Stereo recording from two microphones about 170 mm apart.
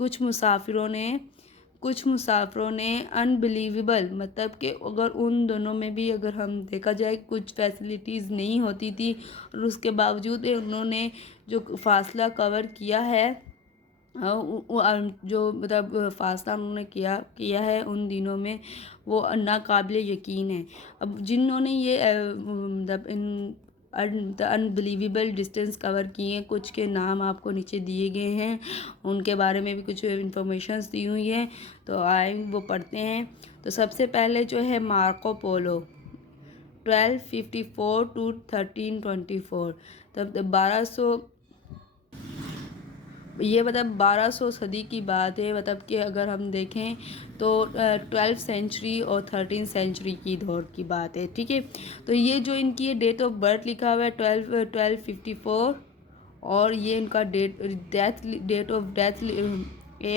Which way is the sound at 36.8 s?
40° left (ahead or behind).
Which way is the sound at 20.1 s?
40° left (ahead or behind).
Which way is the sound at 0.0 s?
35° left (ahead or behind).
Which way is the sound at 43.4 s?
40° left (ahead or behind).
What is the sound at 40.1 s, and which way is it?
Speech, 40° left (ahead or behind).